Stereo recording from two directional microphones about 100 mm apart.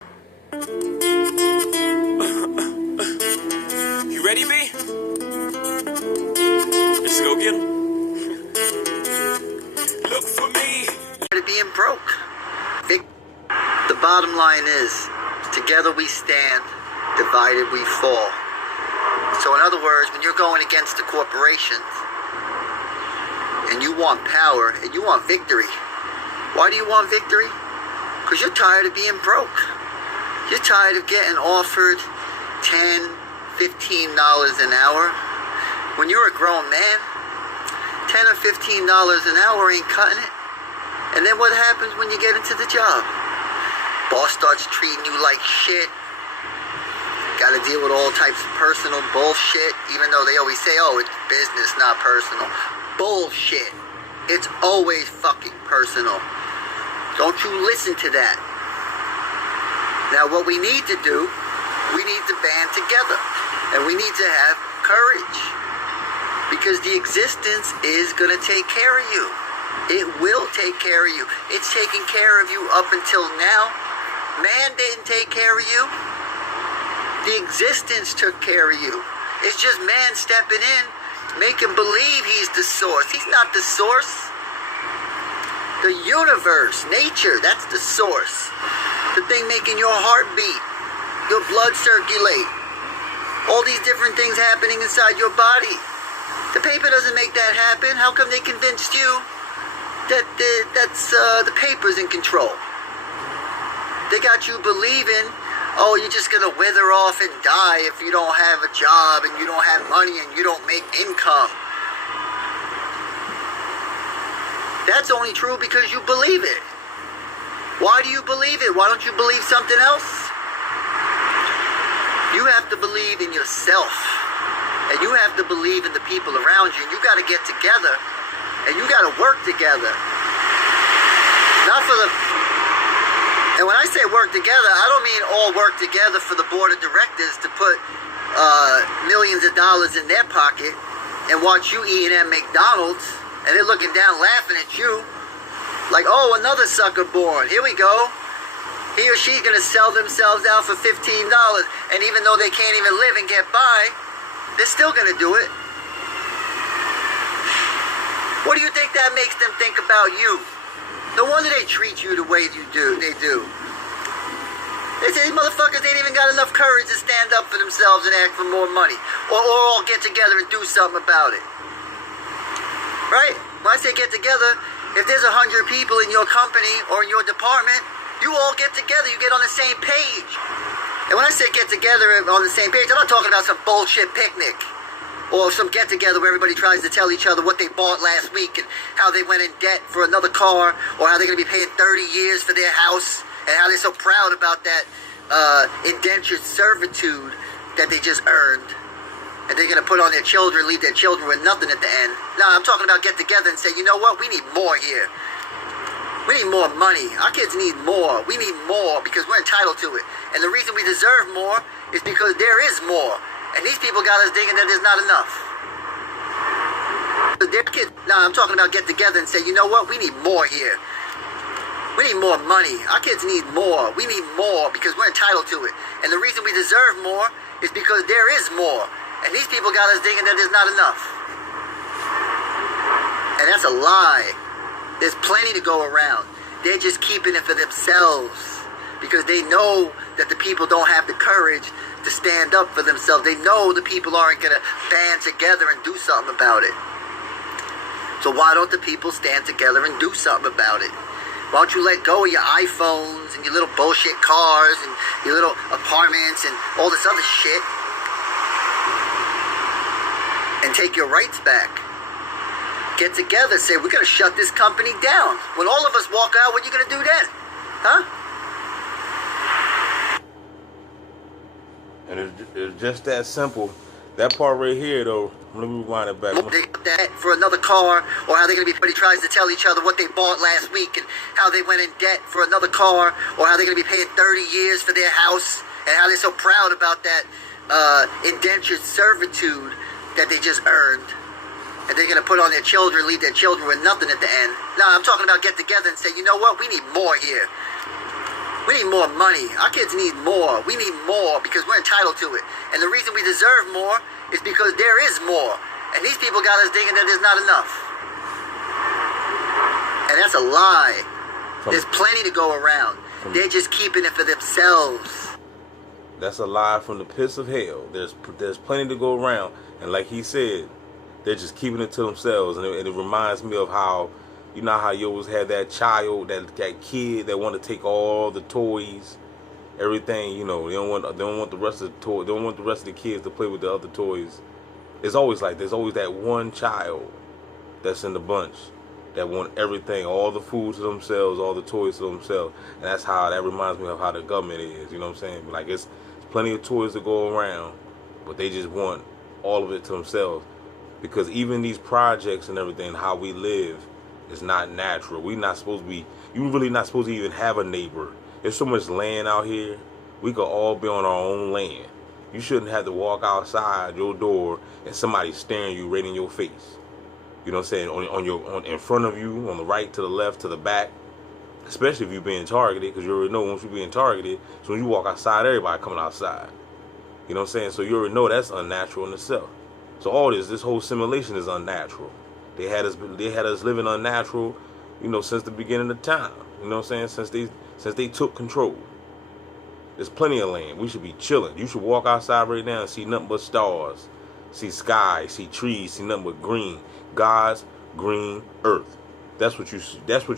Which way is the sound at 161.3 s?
60° right (ahead or behind).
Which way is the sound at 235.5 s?
55° right (ahead or behind).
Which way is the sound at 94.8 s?
25° right (ahead or behind).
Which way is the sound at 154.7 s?
30° right (ahead or behind).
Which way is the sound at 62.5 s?
30° right (ahead or behind).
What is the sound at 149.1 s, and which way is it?
Speech, 65° right (ahead or behind).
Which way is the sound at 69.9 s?
60° right (ahead or behind).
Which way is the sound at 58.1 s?
30° right (ahead or behind).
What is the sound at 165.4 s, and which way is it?
Speech, 55° right (ahead or behind).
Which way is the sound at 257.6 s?
30° right (ahead or behind).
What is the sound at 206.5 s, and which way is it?
Speech, 55° right (ahead or behind).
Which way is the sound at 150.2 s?
25° right (ahead or behind).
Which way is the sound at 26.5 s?
25° right (ahead or behind).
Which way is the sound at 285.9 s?
30° right (ahead or behind).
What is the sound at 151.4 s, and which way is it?
Speech, 55° right (ahead or behind).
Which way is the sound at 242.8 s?
60° right (ahead or behind).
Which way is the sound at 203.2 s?
25° right (ahead or behind).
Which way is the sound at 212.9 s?
55° right (ahead or behind).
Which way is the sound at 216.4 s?
30° right (ahead or behind).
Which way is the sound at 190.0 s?
55° right (ahead or behind).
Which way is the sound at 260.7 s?
45° right (ahead or behind).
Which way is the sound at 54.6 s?
70° right (ahead or behind).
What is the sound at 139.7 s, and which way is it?
Speech, 60° right (ahead or behind).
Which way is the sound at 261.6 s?
25° right (ahead or behind).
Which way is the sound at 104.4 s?
70° right (ahead or behind).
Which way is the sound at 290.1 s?
25° right (ahead or behind).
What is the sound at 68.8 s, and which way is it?
Speech, 30° right (ahead or behind).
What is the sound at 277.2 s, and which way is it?
Speech, 55° right (ahead or behind).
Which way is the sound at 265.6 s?
50° right (ahead or behind).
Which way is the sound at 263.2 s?
50° right (ahead or behind).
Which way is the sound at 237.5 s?
20° right (ahead or behind).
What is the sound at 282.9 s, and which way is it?
A man's voice, 25° right (ahead or behind).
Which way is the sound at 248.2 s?
45° right (ahead or behind).